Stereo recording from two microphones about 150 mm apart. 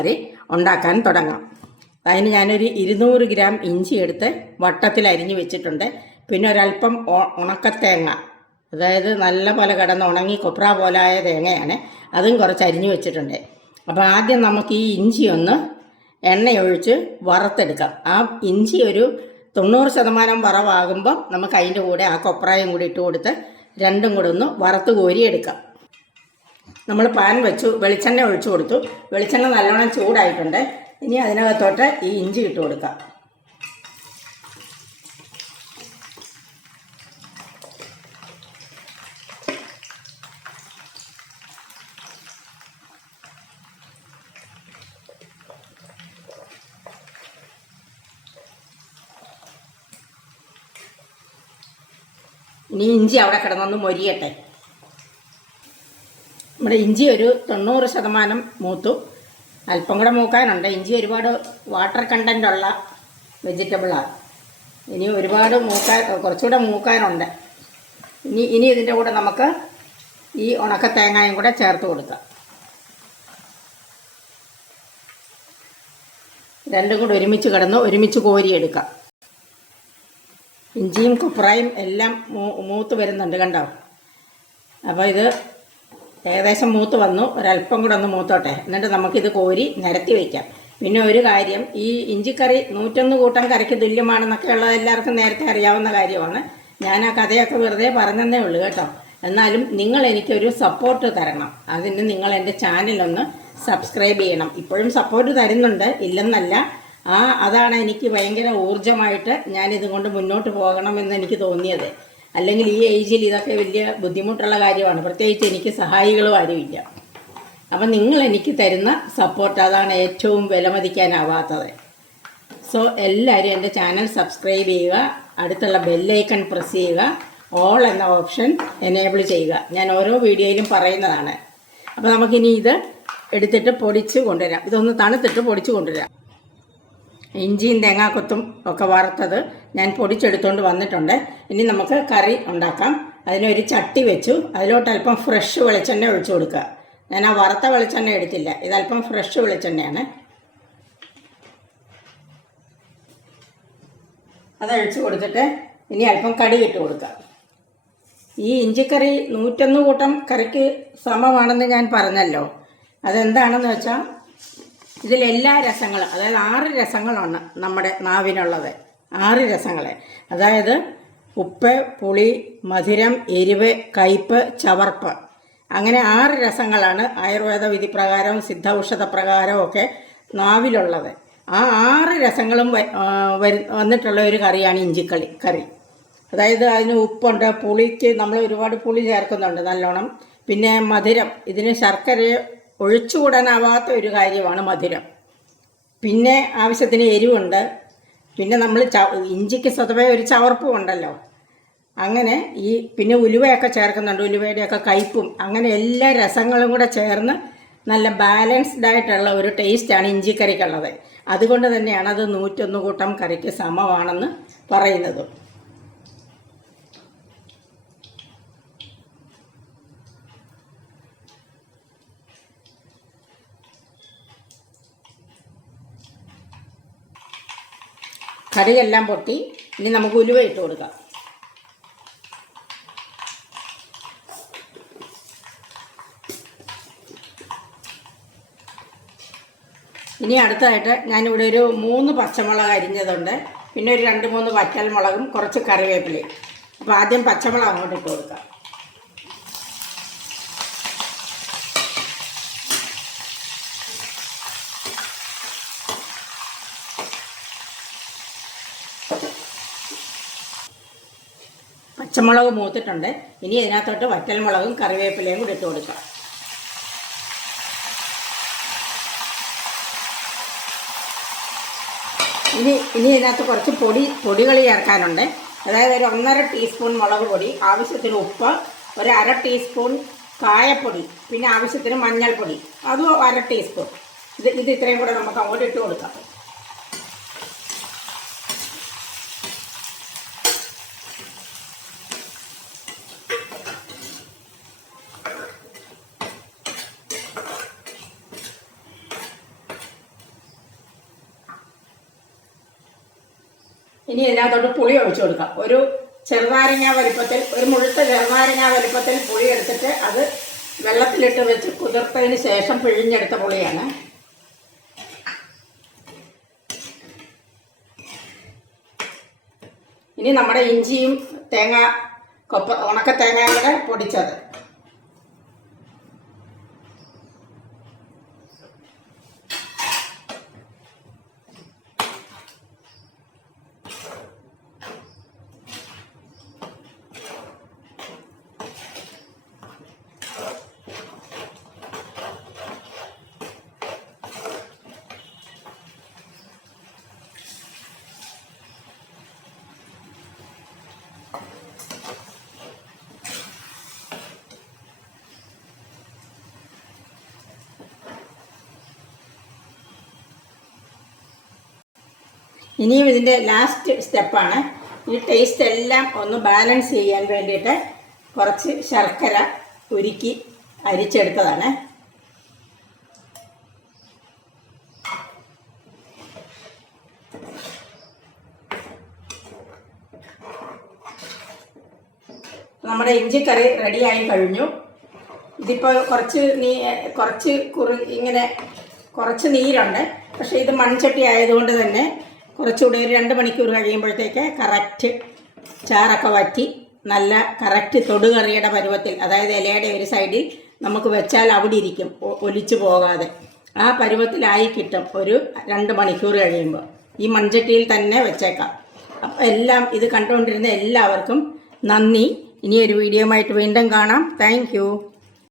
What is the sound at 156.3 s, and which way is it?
Speech, 35° left (ahead or behind).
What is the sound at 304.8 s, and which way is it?
A woman's voice, 35° left (ahead or behind).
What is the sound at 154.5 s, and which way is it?
A woman's voice, 25° left (ahead or behind).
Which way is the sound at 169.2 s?
35° left (ahead or behind).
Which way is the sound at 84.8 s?
40° left (ahead or behind).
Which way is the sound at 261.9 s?
35° left (ahead or behind).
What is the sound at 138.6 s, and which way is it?
A woman's voice, 20° left (ahead or behind).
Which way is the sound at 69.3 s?
30° left (ahead or behind).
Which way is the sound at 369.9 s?
40° left (ahead or behind).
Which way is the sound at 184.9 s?
30° left (ahead or behind).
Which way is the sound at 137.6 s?
25° left (ahead or behind).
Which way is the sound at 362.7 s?
35° left (ahead or behind).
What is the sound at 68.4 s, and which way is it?
Speech, 30° left (ahead or behind).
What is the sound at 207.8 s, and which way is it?
Speech, 35° left (ahead or behind).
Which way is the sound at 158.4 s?
45° left (ahead or behind).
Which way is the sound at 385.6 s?
40° left (ahead or behind).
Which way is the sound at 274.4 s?
30° left (ahead or behind).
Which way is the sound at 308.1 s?
30° left (ahead or behind).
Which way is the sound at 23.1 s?
35° left (ahead or behind).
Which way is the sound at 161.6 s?
30° left (ahead or behind).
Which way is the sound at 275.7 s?
40° left (ahead or behind).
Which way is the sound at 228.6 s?
35° left (ahead or behind).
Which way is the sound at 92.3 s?
40° left (ahead or behind).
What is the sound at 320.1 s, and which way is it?
A woman's voice, 35° left (ahead or behind).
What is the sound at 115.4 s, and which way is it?
A woman's voice, 40° left (ahead or behind).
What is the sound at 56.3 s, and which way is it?
Speech, 35° left (ahead or behind).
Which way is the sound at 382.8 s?
35° left (ahead or behind).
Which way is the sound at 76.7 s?
30° left (ahead or behind).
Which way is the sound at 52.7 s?
30° left (ahead or behind).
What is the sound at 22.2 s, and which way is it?
Speech, 35° left (ahead or behind).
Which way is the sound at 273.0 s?
30° left (ahead or behind).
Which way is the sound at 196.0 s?
40° left (ahead or behind).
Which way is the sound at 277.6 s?
30° left (ahead or behind).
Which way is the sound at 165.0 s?
25° left (ahead or behind).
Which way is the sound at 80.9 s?
40° left (ahead or behind).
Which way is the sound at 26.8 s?
35° left (ahead or behind).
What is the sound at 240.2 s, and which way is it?
A woman's voice, 35° left (ahead or behind).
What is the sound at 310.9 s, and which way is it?
A woman's voice, 35° left (ahead or behind).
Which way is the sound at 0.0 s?
25° left (ahead or behind).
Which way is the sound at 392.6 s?
40° left (ahead or behind).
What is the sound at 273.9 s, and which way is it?
Speech, 20° left (ahead or behind).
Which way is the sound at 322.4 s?
35° left (ahead or behind).